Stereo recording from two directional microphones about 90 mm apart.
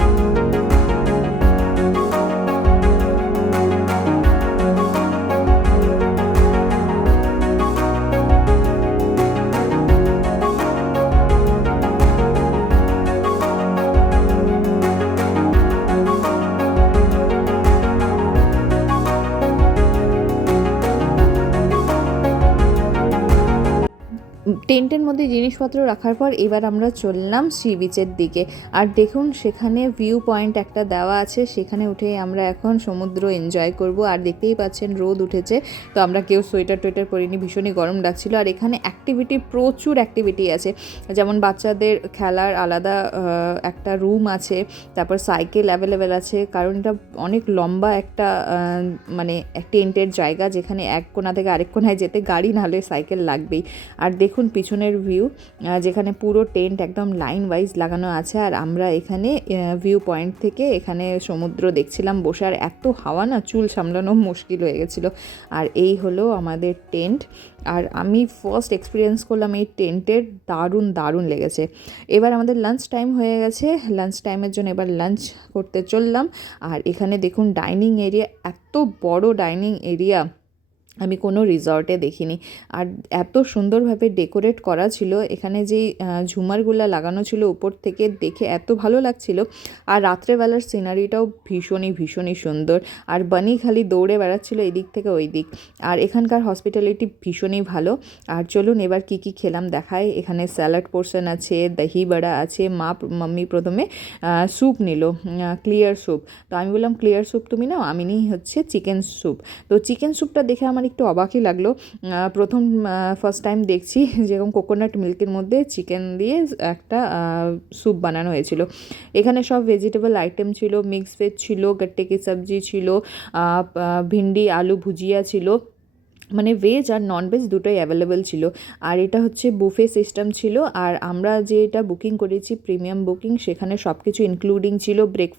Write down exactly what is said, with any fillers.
টেন্টের মধ্যে জিনিসপত্র রাখার পর এবার আমরা চললাম সি বিচের দিকে। আর দেখুন সেখানে ভিউ পয়েন্ট একটা দেওয়া আছে, সেখানে উঠে আমরা এখন সমুদ্র এনজয় করব। আর দেখতেই পাচ্ছেন রোদ উঠেছে, তো আমরা কেউ সোয়েটার টোয়েটার পরিনি, ভীষণই গরম লাগছিল। আর এখানে অ্যাক্টিভিটি, প্রচুর অ্যাক্টিভিটি আছে, যেমন বাচ্চাদের খেলার আলাদা একটা রুম আছে, তারপর সাইকেল অ্যাভেলেবেল আছে, কারণ এটা অনেক লম্বা একটা মানে টেন্টের জায়গা, যেখানে এক কোণা থেকে আরেক কোণায় যেতে গাড়ি না হলে সাইকেল লাগবেই। আর দেখুন পিছনের ভিউ, যেখানে পুরো টেন্ট একদম লাইন ওয়াইজ লাগানো আছে। আর আমরা এখানে ভিউ পয়েন্ট থেকে এখানে সমুদ্র দেখছিলাম বসে। আর এত হাওয়া না, চুল সামলানো মুশকিল হয়ে গেছিলো। আর এই হলো আমাদের টেন্ট। আর আমি ফার্স্ট এক্সপিরিয়েন্স করলাম এই টেন্টের, দারুণ দারুণ লেগেছে। এবার আমাদের লাঞ্চ টাইম হয়ে গেছে, লাঞ্চ টাইমের জন্য এবার লাঞ্চ করতে চললাম। আর এখানে দেখুন ডাইনিং এরিয়া, এত বড় ডাইনিং এরিয়া আমি কোনো রিসর্টে দেখিনি। আর এত সুন্দরভাবে ডেকোরেট করা ছিল, এখানে যেই ঝুমারগুলো লাগানো ছিল উপর থেকে, দেখে এত ভালো লাগছিল। আর রাত্রেবেলার সিনারিটাও ভীষণই ভীষণই সুন্দর। আর বানি খালি দৌড়ে বেড়াচ্ছিল এদিক থেকে ওই দিক। আর এখানকার হসপিটালিটি ভীষণই ভালো। আর চলুন এবার কি কি খেলাম দেখায়। এখানে স্যালাড পোর্শন আছে, দহি বড়া আছে। মা মাম্মি প্রথমে স্যুপ নিল, ক্লিয়ার স্যুপ। তো আমি বললাম ক্লিয়ার স্যুপ তুমি নাও, আমি নিই হচ্ছে চিকেন স্যুপ। তো চিকেন স্যুপটা দেখে আমার একটু অবাকই লাগলো। প্রথম ফার্স্ট টাইম দেখছি যেরকম কোকোনাট মিল্কের মধ্যে চিকেন দিয়ে একটা স্যুপ বানানো হয়েছিল। এখানে সব ভেজিটেবল আইটেম ছিল, মিক্স ভেজ ছিল, গট্টে কি সবজি ছিল, ভিন্ডি আলু ভুজিয়া ছিল, মানে ভেজ আর নন ভেজ দুটোই অ্যাভেলেবেল ছিল। আর এটা হচ্ছে বুফে সিস্টেম ছিল। আর আমরা যেটা বুকিং করেছি প্রিমিয়াম বুকিং, সেখানে সব কিছু ইনক্লুডিং ছিল, ব্রেকফাস্ট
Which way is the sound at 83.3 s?
20° right (ahead or behind).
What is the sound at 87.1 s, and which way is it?
A woman's voice, 25° right (ahead or behind).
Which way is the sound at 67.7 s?
45° right (ahead or behind).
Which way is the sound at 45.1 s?
35° right (ahead or behind).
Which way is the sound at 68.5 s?
35° right (ahead or behind).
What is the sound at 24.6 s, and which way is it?
A woman's voice, 55° right (ahead or behind).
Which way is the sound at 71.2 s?
40° right (ahead or behind).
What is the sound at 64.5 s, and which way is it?
A woman's voice, 40° right (ahead or behind).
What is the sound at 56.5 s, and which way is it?
A woman's voice, 30° right (ahead or behind).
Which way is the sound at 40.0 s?
40° right (ahead or behind).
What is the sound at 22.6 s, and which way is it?
Music, centre (ahead or behind).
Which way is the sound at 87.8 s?
35° right (ahead or behind).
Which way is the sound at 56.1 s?
15° right (ahead or behind).